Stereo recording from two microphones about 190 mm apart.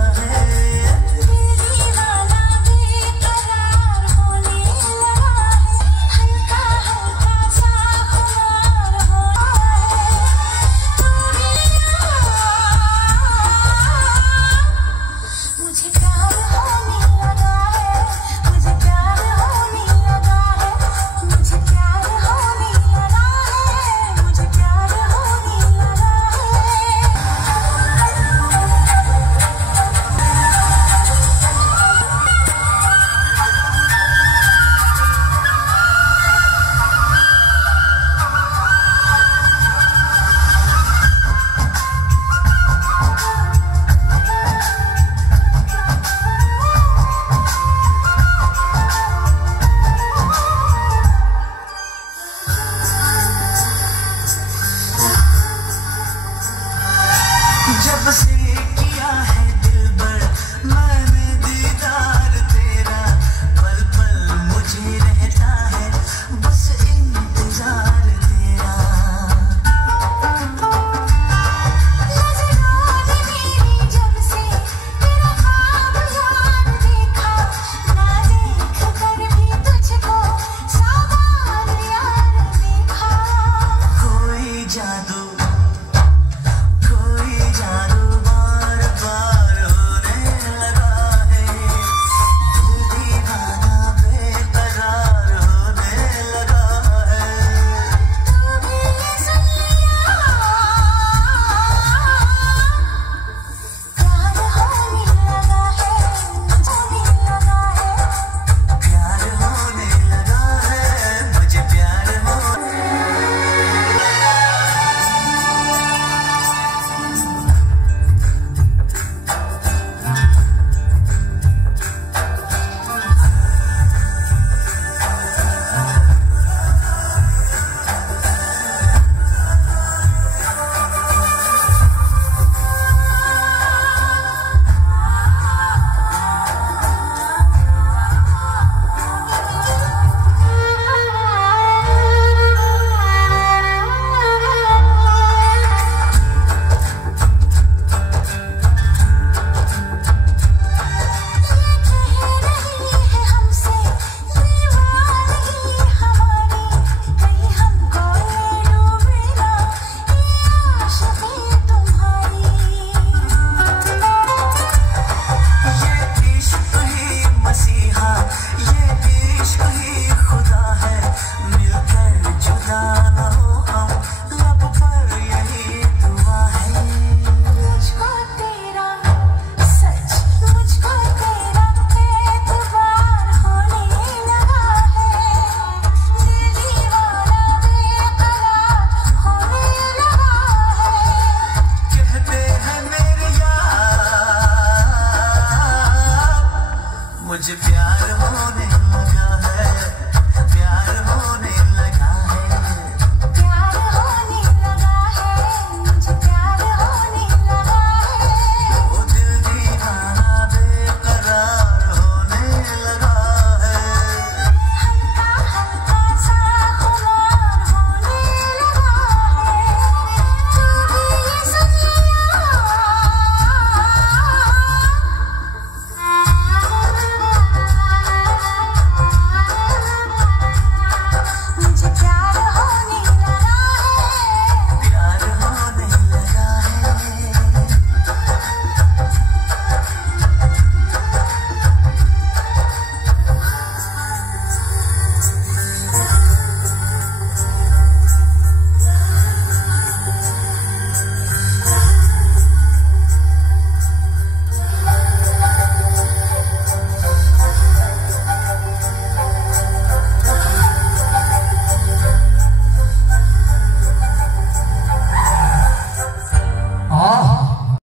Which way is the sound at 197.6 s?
25° left (ahead or behind).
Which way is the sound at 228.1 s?
20° left (ahead or behind).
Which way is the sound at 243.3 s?
20° left (ahead or behind).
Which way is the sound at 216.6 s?
15° left (ahead or behind).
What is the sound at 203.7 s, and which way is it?
Music, 25° left (ahead or behind).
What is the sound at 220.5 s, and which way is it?
Music, 20° left (ahead or behind).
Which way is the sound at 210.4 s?
25° left (ahead or behind).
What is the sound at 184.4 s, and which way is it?
Music, 25° left (ahead or behind).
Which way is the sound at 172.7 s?
15° left (ahead or behind).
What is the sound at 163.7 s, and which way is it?
Music, 15° left (ahead or behind).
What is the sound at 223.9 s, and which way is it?
Music, 20° left (ahead or behind).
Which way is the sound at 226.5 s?
20° left (ahead or behind).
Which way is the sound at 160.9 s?
15° left (ahead or behind).